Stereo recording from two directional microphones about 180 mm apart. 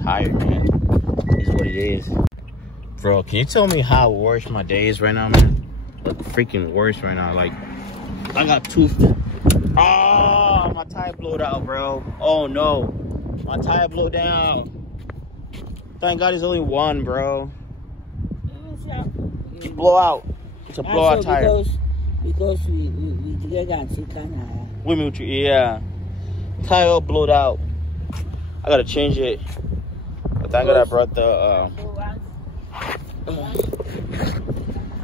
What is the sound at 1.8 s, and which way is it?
Speech, 15° left (ahead or behind).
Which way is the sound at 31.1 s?
55° left (ahead or behind).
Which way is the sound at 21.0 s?
Centre (ahead or behind).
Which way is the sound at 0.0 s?
15° left (ahead or behind).